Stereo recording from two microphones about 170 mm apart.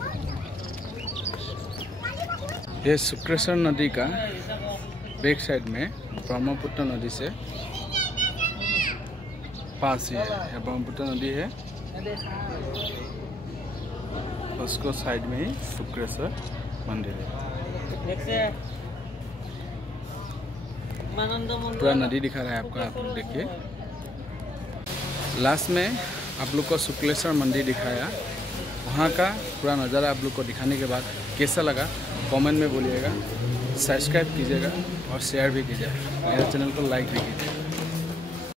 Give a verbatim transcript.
ये शुक्रेश्वर नदी का बैक साइड में ब्रह्मपुत्र नदी से पास ही है। यह ब्रह्मपुत्र नदी है, उसको साइड में ही शुक्रेश्वर मंदिर है। पूरा नदी दिखा रहा है आपको, आप लोग देखिए। लास्ट में आप लोग को शुक्लेश्वर मंदिर दिखाया, वहाँ का पूरा नज़ारा आप लोग को दिखाने के बाद कैसा लगा कमेंट में बोलिएगा, सब्सक्राइब कीजिएगा और शेयर भी कीजिएगा, मेरे चैनल को लाइक भी कीजिएगा।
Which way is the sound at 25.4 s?
5° left (ahead or behind).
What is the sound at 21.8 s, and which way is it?
Speech, centre (ahead or behind).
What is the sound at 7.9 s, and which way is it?
Children playing, 50° left (ahead or behind).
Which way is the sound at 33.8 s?
Centre (ahead or behind).